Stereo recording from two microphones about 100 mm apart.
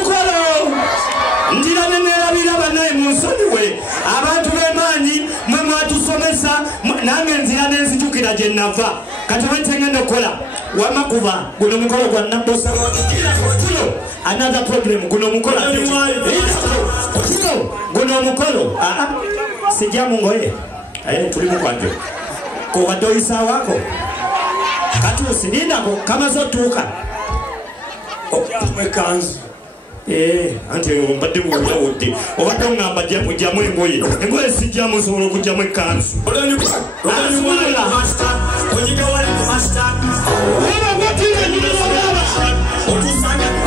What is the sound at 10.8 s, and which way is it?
A man's voice, 20° left (ahead or behind).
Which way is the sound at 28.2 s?
20° left (ahead or behind).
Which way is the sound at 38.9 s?
20° left (ahead or behind).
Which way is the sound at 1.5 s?
20° left (ahead or behind).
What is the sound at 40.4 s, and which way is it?
Music, 15° right (ahead or behind).